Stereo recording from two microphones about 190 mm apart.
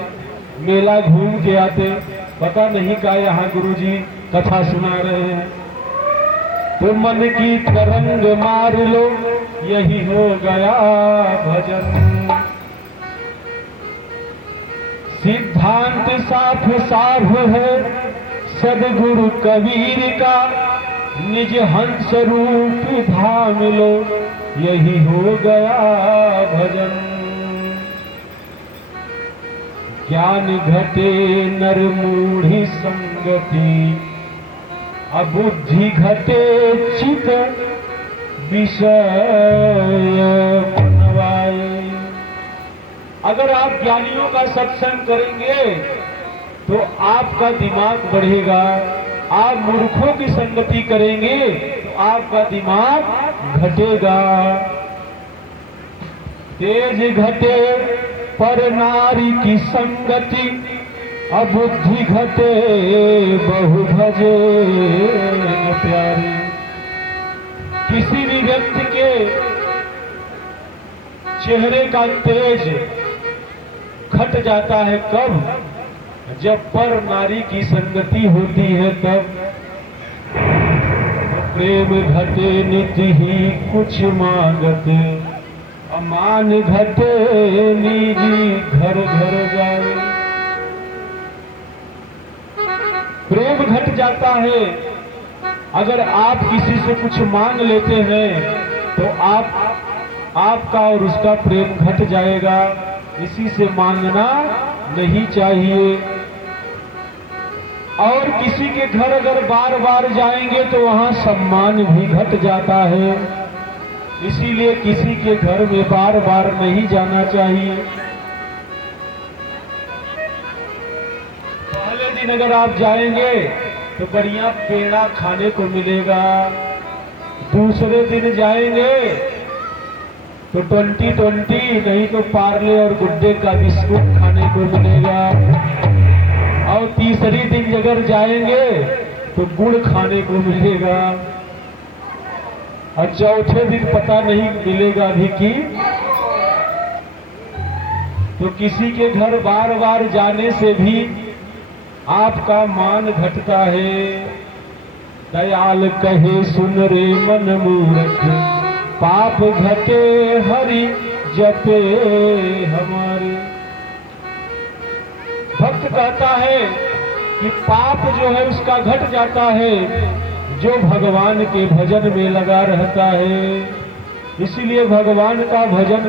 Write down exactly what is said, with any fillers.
मेला घूम के आते, पता नहीं क्या यहाँ गुरुजी कथा सुना रहे हैं। तो मन की तरंग मार लो, यही हो गया भजन। सिद्धांत साफ साफ है सदगुरु कबीर का, निज हंस रूप धाम लो, यही हो गया भजन। ज्ञान घटे नर मूढ़ी संगति, अबुद्धि घटे चित विषय बनवाए। अगर आप ज्ञानियों का सत्संग करेंगे तो आपका दिमाग बढ़ेगा, आप मूर्खों की संगति करेंगे तो आपका दिमाग घटेगा। तेज घटे पर नारी की संगति, अबुद्धि घटे बहु भजे प्यारी। किसी भी व्यक्ति के चेहरे का तेज घट जाता है कब? जब पर नारी की संगति होती है तब। प्रेम घटे नित्य ही कुछ मांगते, अमान घटे निजी घर घर जाए। प्रेम घट जाता है, अगर आप किसी से कुछ मांग लेते हैं तो आप आपका और उसका प्रेम घट जाएगा। इसी से मांगना नहीं चाहिए। और किसी के घर अगर बार बार जाएंगे तो वहां सम्मान भी घट जाता है। इसीलिए किसी के घर में बार बार नहीं जाना चाहिए। पहले दिन अगर आप जाएंगे तो बढ़िया पेड़ा खाने को मिलेगा, दूसरे दिन जाएंगे तो ट्वेंटी ट्वेंटी नहीं तो पार्ले और गुड्डे का बिस्कुट खाने को मिलेगा, और तीसरी दिन अगर जाएंगे तो गुड़ खाने को मिलेगा, और चौथे दिन पता नहीं मिलेगा भी कि। तो किसी के घर बार बार जाने से भी आपका मान घटता है। दयाल कहे सुन रे मन मूर्ख, पाप घटे हरि जपे हमारे। भक्त कहता है कि पाप जो है उसका घट जाता है जो भगवान के भजन में लगा रहता है। इसीलिए भगवान का भजन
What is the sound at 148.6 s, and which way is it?
Speech, 30° right (ahead or behind).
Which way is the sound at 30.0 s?
30° right (ahead or behind).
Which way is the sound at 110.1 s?
30° right (ahead or behind).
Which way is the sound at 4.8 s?
35° right (ahead or behind).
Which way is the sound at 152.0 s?
30° right (ahead or behind).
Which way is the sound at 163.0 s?
30° right (ahead or behind).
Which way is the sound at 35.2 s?
30° right (ahead or behind).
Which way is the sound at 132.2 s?
30° right (ahead or behind).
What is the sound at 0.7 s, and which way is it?
Music, 30° right (ahead or behind).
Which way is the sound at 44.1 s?
30° right (ahead or behind).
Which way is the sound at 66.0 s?
30° right (ahead or behind).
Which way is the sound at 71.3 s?
30° right (ahead or behind).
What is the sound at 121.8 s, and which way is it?
A man's voice, 30° right (ahead or behind).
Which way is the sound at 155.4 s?
30° right (ahead or behind).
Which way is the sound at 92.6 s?
30° right (ahead or behind).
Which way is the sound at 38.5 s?
30° right (ahead or behind).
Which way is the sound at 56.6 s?
30° right (ahead or behind).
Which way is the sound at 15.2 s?
30° right (ahead or behind).